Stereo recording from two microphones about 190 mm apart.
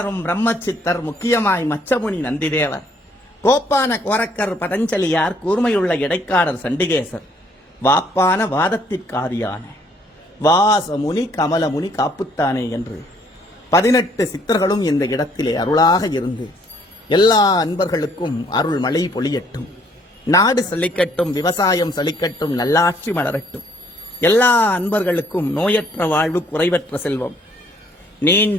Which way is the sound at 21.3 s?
20° left (ahead or behind).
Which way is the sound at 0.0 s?
10° left (ahead or behind).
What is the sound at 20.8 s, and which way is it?
A man's voice, 5° left (ahead or behind).